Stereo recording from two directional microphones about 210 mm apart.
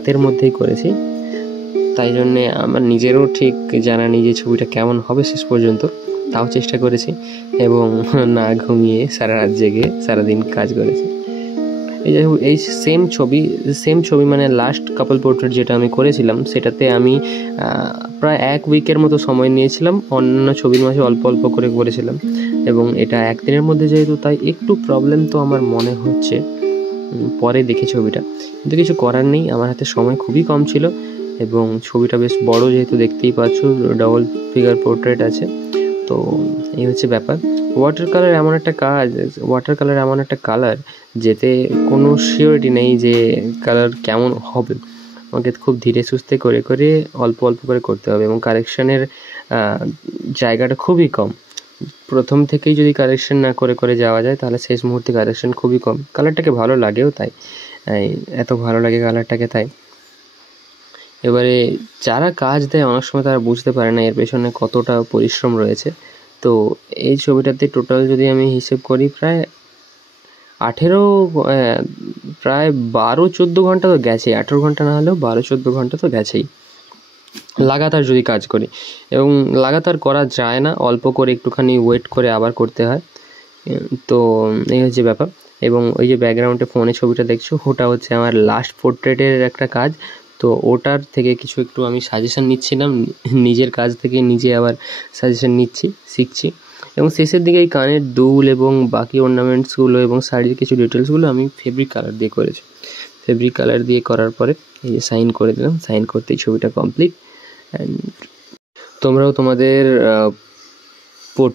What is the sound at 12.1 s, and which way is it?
Speech, 15° right (ahead or behind).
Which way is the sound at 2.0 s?
20° right (ahead or behind).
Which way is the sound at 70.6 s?
15° right (ahead or behind).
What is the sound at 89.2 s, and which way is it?
Speech, 15° right (ahead or behind).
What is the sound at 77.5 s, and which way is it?
Speech, 25° right (ahead or behind).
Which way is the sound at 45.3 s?
10° right (ahead or behind).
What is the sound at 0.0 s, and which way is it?
Speech, 10° right (ahead or behind).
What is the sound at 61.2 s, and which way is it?
Speech, 20° right (ahead or behind).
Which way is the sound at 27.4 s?
20° right (ahead or behind).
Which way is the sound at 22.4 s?
15° right (ahead or behind).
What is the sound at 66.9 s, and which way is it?
Speech, 15° right (ahead or behind).